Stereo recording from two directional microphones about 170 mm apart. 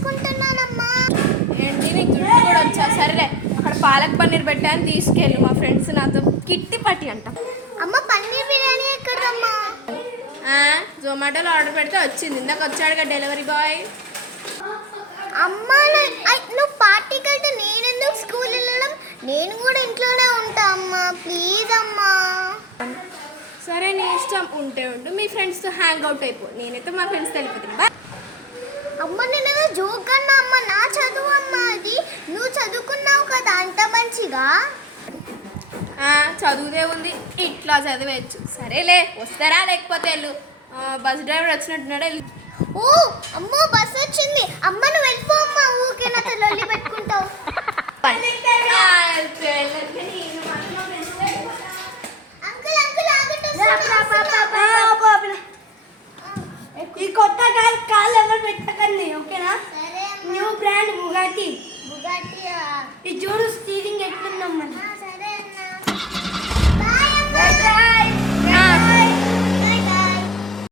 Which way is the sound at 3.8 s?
10° right (ahead or behind).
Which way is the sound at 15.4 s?
15° right (ahead or behind).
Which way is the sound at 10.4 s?
15° right (ahead or behind).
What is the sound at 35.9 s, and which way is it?
A woman's voice, 15° right (ahead or behind).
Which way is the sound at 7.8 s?
15° right (ahead or behind).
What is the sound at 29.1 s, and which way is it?
A woman's voice, 20° right (ahead or behind).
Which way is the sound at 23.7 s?
15° right (ahead or behind).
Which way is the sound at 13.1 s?
15° right (ahead or behind).